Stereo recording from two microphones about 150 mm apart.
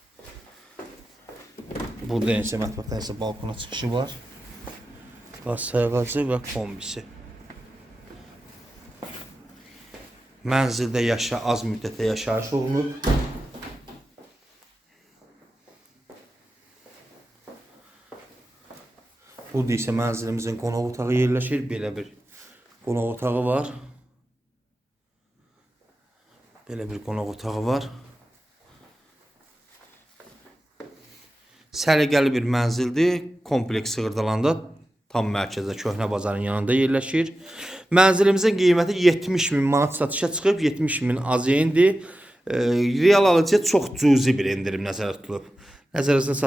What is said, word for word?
Burada ise mətbəxdən isə balkona çıxışı var. Qaz sayğacı və kombisi. Mənzildə yaşa az müddətə yaşayış olunub. Burada isə mənzilimizin qonaq otağı yerləşir. Belə bir qonaq otağı var. Belə bir qonaq otağı var. Səliqəli bir mənzildir. Kompleks Sığırdalanda tam mərkəzdə Köhnə bazarın yanında yerləşir. Mənzilimizin qiyməti yetmiş min manat satışa çıxıb. yetmiş min az endi. Real alıcıya çox cüzi bir endirim nəzərdə tutulub. Nəzərinizə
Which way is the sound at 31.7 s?
Centre (ahead or behind).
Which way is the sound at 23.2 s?
10° right (ahead or behind).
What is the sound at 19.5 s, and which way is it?
Speech, 20° right (ahead or behind).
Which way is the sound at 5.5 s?
10° right (ahead or behind).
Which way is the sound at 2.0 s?
5° right (ahead or behind).